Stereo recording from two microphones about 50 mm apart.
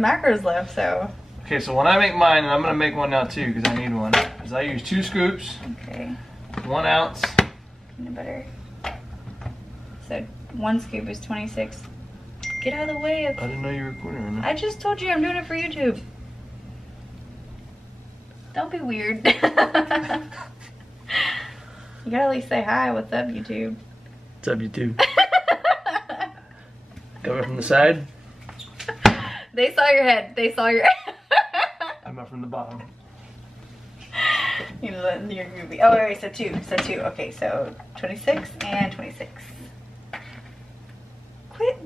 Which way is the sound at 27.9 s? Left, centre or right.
Centre.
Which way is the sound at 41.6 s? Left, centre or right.
Centre.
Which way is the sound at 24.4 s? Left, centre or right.
Centre.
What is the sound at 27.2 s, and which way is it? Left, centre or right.
Speech, centre.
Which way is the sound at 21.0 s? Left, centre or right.
Centre.